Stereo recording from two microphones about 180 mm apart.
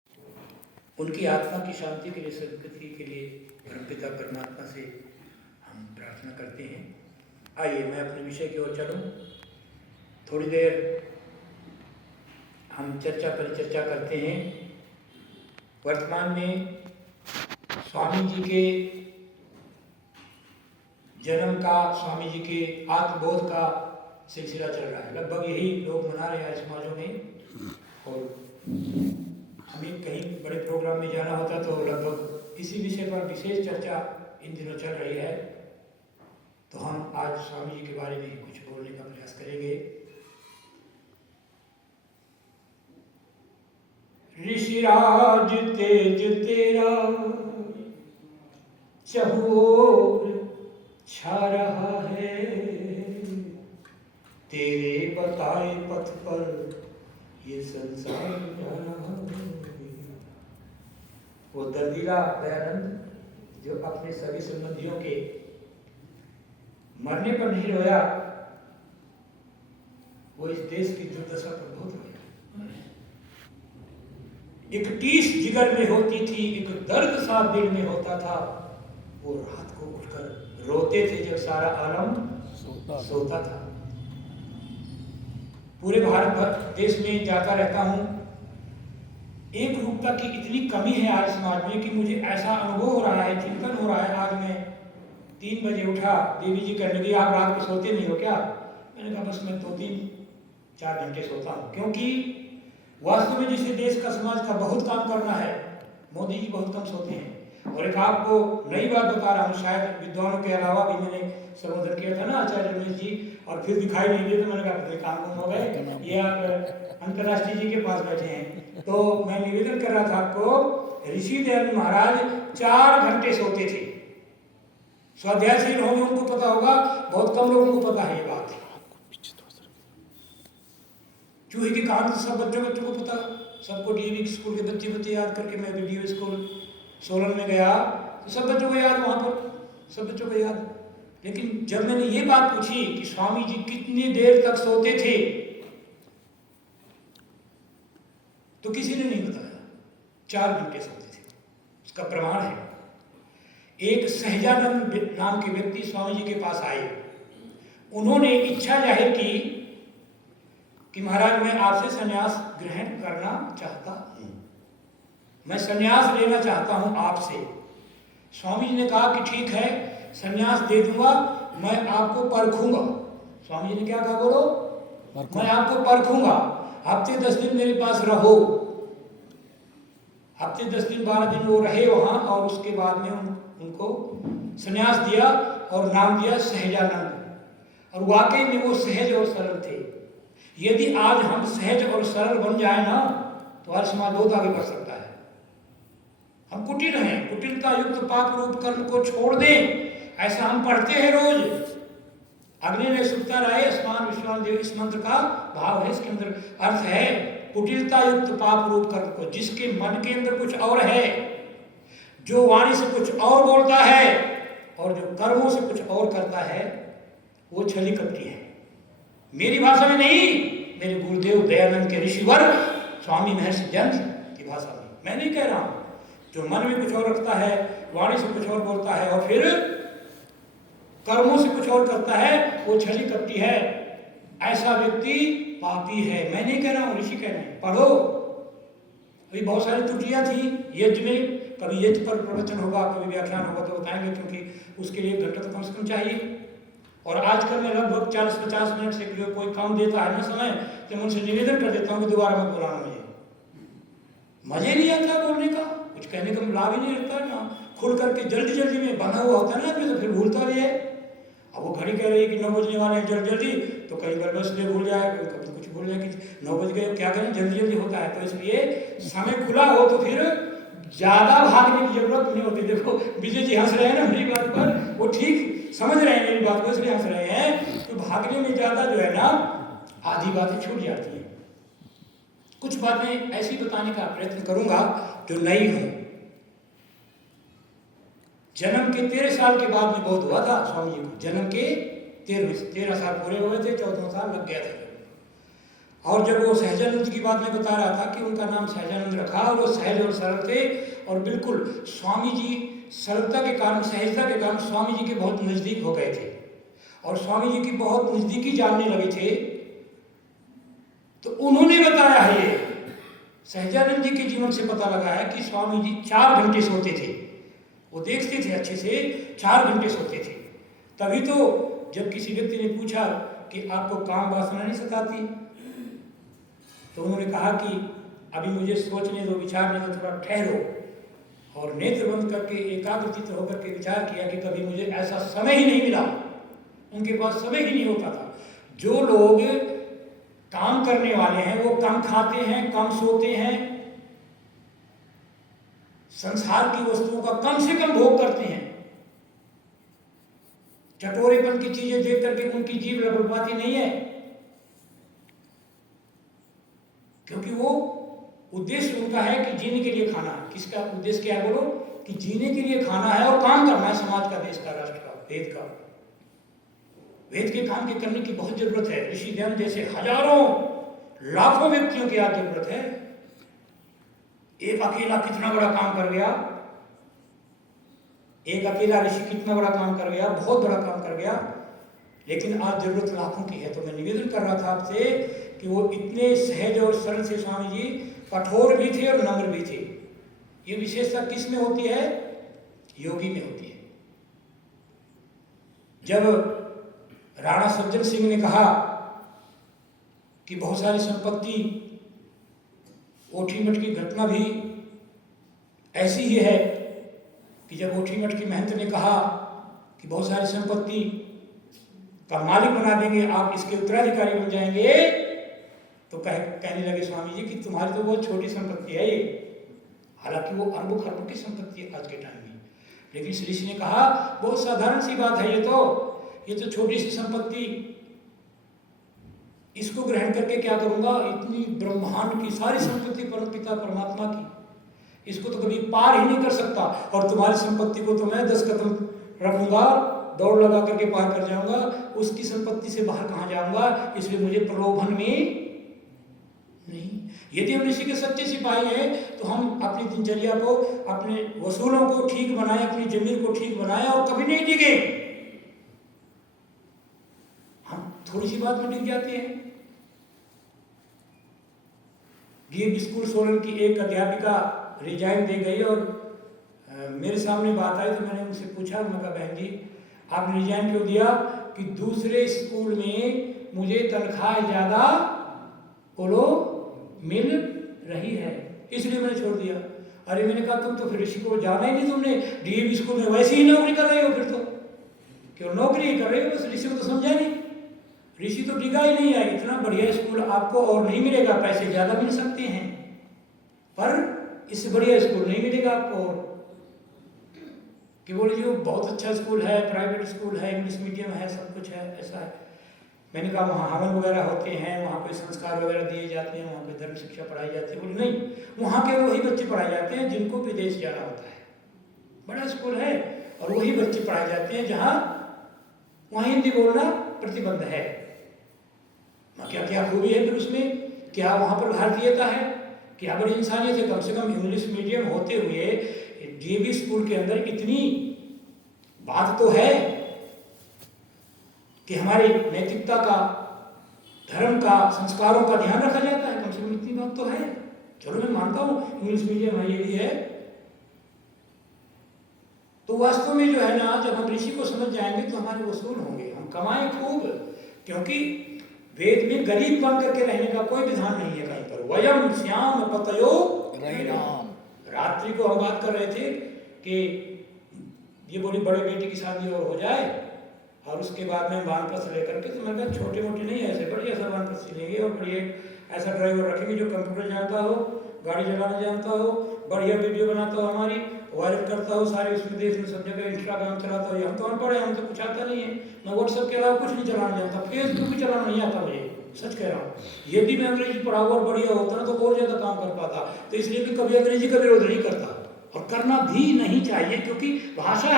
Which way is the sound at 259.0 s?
45° left (ahead or behind).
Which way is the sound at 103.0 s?
40° left (ahead or behind).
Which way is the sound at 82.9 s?
40° left (ahead or behind).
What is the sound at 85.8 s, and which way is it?
A woman's voice, 40° left (ahead or behind).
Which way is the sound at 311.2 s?
45° left (ahead or behind).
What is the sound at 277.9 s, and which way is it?
A man's voice, 45° left (ahead or behind).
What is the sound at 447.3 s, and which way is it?
Speech, 45° left (ahead or behind).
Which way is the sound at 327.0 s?
45° left (ahead or behind).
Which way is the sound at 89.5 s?
40° left (ahead or behind).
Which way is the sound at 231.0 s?
45° left (ahead or behind).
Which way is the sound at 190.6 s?
45° left (ahead or behind).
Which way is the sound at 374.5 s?
40° left (ahead or behind).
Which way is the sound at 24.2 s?
45° left (ahead or behind).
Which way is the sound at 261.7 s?
45° left (ahead or behind).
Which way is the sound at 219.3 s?
45° left (ahead or behind).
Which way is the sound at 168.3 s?
45° left (ahead or behind).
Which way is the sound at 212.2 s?
45° left (ahead or behind).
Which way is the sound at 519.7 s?
40° left (ahead or behind).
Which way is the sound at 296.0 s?
45° left (ahead or behind).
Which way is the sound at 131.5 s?
45° left (ahead or behind).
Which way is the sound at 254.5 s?
45° left (ahead or behind).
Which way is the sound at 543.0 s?
40° left (ahead or behind).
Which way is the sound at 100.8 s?
40° left (ahead or behind).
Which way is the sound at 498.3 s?
45° left (ahead or behind).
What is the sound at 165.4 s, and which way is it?
A man's voice, 45° left (ahead or behind).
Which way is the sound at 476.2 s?
45° left (ahead or behind).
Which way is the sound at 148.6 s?
45° left (ahead or behind).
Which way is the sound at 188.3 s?
45° left (ahead or behind).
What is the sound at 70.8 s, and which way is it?
A woman's voice, 40° left (ahead or behind).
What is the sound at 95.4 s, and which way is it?
A man's voice, 40° left (ahead or behind).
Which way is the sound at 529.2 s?
45° left (ahead or behind).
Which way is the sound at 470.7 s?
45° left (ahead or behind).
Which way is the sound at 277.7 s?
25° left (ahead or behind).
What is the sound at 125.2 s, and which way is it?
A man's voice, 45° left (ahead or behind).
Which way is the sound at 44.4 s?
40° left (ahead or behind).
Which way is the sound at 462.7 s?
40° left (ahead or behind).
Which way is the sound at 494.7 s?
40° left (ahead or behind).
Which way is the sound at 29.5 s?
20° left (ahead or behind).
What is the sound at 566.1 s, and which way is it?
A woman's voice, 40° left (ahead or behind).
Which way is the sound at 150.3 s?
45° left (ahead or behind).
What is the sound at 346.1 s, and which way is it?
A man's voice, 45° left (ahead or behind).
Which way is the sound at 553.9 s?
60° left (ahead or behind).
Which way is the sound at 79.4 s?
40° left (ahead or behind).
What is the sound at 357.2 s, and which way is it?
A woman's voice, 45° left (ahead or behind).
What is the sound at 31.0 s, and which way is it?
A man's voice, 45° left (ahead or behind).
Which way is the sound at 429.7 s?
45° left (ahead or behind).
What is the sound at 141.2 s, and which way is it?
A woman's voice, 45° left (ahead or behind).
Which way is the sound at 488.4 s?
45° left (ahead or behind).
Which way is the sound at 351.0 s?
40° left (ahead or behind).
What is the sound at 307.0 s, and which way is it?
A man's voice, 45° left (ahead or behind).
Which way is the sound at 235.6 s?
45° left (ahead or behind).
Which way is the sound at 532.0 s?
45° left (ahead or behind).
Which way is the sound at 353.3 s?
40° left (ahead or behind).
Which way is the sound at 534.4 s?
45° left (ahead or behind).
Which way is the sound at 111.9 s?
40° left (ahead or behind).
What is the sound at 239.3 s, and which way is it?
A man's voice, 45° left (ahead or behind).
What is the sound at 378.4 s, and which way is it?
A man's voice, 40° left (ahead or behind).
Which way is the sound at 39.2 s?
40° left (ahead or behind).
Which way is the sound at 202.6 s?
45° left (ahead or behind).